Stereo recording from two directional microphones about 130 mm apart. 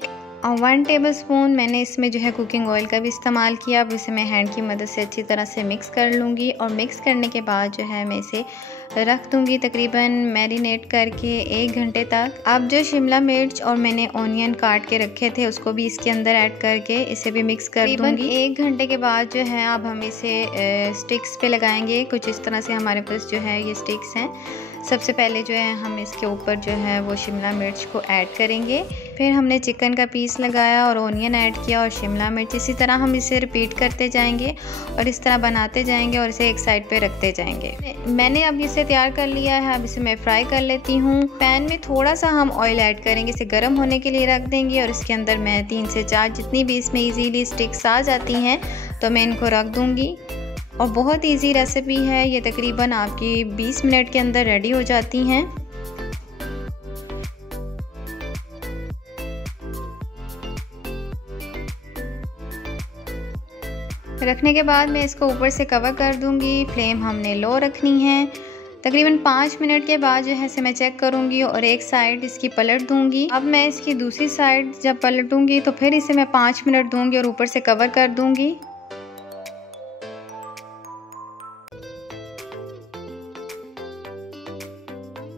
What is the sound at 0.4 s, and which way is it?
A woman's voice, 20° left (ahead or behind).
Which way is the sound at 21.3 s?
25° left (ahead or behind).